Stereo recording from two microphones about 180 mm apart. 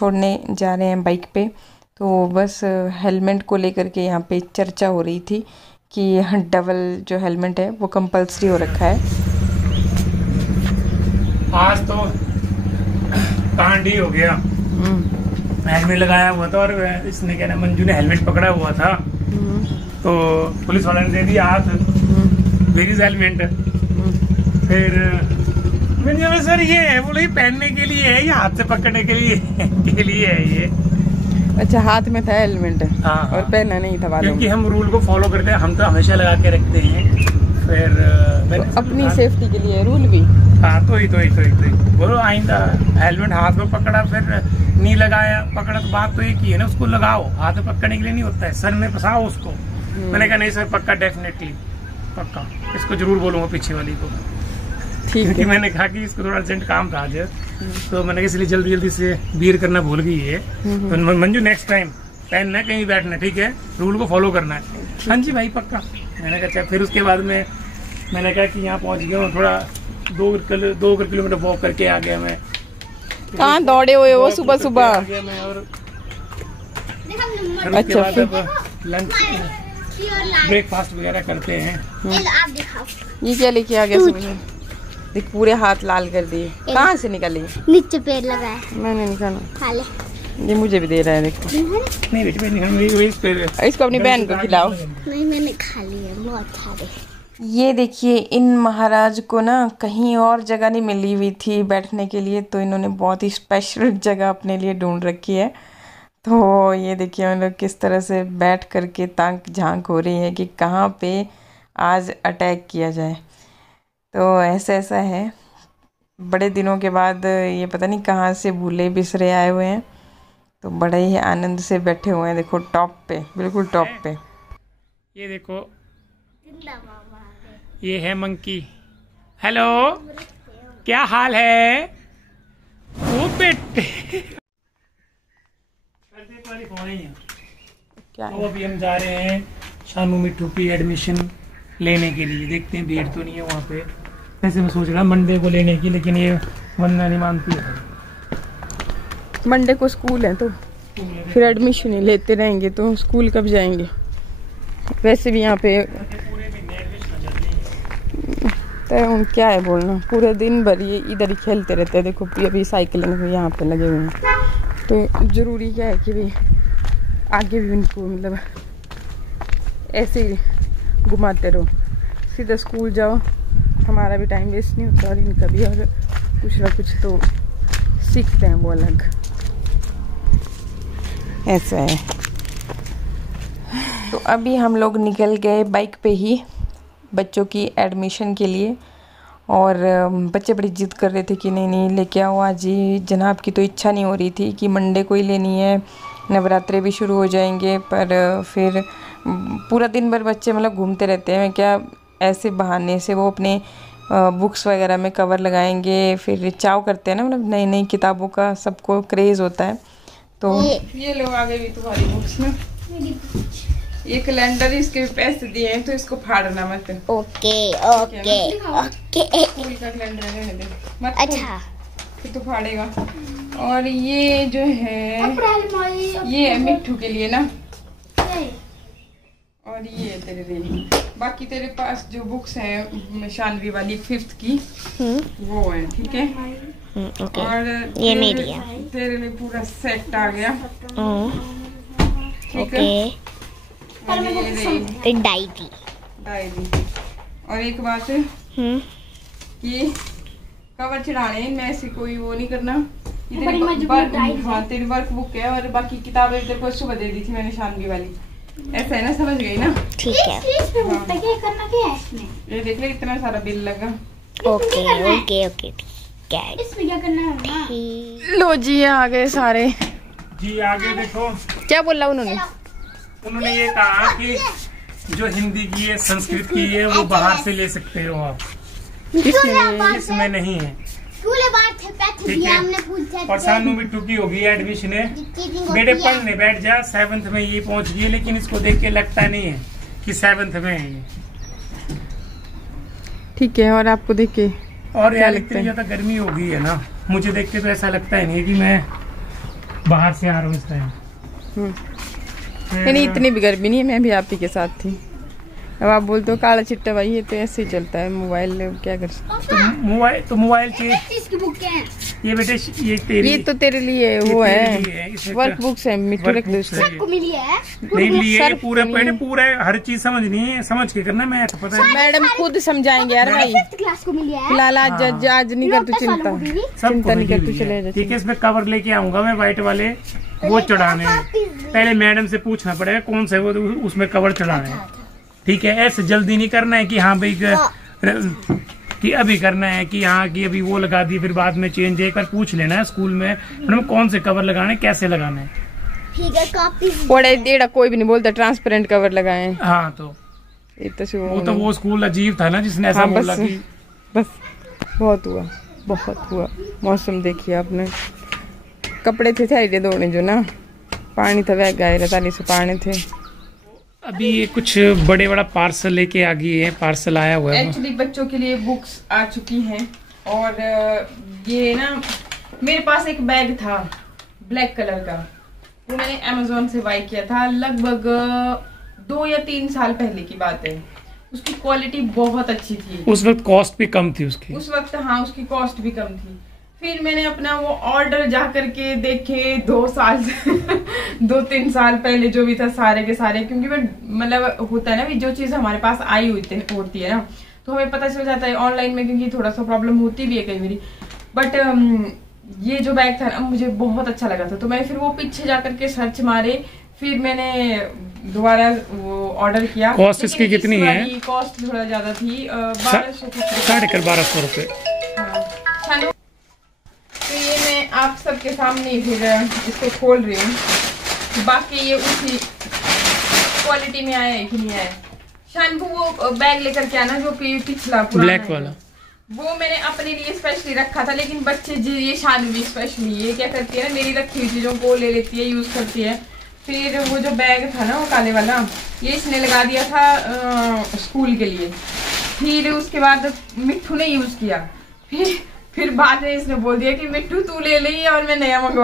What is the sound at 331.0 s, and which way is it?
A child's voice, 15° right (ahead or behind).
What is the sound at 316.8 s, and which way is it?
A woman's voice, 30° right (ahead or behind).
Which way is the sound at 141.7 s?
10° right (ahead or behind).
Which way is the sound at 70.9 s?
20° right (ahead or behind).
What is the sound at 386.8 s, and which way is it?
Speech, 5° right (ahead or behind).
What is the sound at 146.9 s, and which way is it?
Speech, 20° left (ahead or behind).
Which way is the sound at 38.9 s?
15° left (ahead or behind).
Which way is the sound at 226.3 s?
Centre (ahead or behind).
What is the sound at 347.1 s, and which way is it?
A man's voice, centre (ahead or behind).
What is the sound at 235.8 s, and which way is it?
Speech, 5° left (ahead or behind).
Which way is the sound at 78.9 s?
25° right (ahead or behind).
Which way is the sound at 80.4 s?
30° right (ahead or behind).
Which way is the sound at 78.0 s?
15° right (ahead or behind).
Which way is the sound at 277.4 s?
15° right (ahead or behind).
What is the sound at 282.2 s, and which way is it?
A child's voice, 5° right (ahead or behind).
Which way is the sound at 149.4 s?
10° left (ahead or behind).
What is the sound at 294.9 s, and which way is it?
Speech, 10° right (ahead or behind).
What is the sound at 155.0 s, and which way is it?
Speech, 5° left (ahead or behind).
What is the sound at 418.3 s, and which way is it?
A woman's voice, centre (ahead or behind).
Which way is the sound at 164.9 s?
30° left (ahead or behind).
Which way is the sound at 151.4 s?
25° right (ahead or behind).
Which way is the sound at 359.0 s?
20° left (ahead or behind).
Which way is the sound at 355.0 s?
10° left (ahead or behind).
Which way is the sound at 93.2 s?
5° left (ahead or behind).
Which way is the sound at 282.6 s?
20° right (ahead or behind).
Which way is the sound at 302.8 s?
5° left (ahead or behind).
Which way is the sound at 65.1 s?
25° right (ahead or behind).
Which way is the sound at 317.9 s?
Centre (ahead or behind).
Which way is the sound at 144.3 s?
10° left (ahead or behind).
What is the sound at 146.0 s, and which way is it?
Speech, centre (ahead or behind).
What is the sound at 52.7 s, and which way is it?
Speech, 5° right (ahead or behind).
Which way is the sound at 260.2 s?
5° left (ahead or behind).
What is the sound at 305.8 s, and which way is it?
Speech, 10° left (ahead or behind).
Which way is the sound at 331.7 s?
Centre (ahead or behind).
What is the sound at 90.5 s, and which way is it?
A woman's voice, 5° left (ahead or behind).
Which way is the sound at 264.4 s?
5° left (ahead or behind).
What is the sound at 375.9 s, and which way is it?
Speech, centre (ahead or behind).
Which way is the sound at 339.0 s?
5° left (ahead or behind).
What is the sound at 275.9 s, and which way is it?
A child's voice, 10° right (ahead or behind).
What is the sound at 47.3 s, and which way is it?
A man's voice, 5° right (ahead or behind).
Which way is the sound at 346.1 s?
70° right (ahead or behind).